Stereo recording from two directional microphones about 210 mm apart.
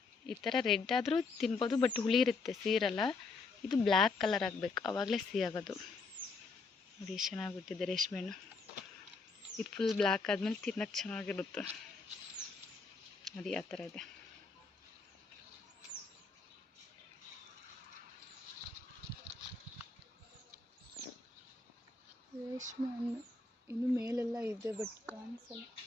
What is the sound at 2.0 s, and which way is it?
Speech, centre (ahead or behind).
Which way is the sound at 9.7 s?
Centre (ahead or behind).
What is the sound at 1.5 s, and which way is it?
Speech, 20° left (ahead or behind).